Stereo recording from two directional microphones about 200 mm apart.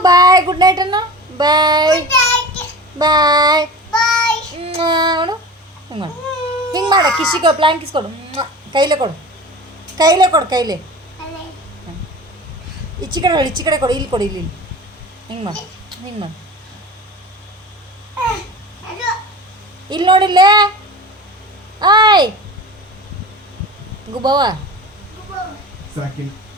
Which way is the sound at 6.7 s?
20° right (ahead or behind).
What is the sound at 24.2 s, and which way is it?
A woman's voice, 20° right (ahead or behind).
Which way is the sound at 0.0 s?
20° right (ahead or behind).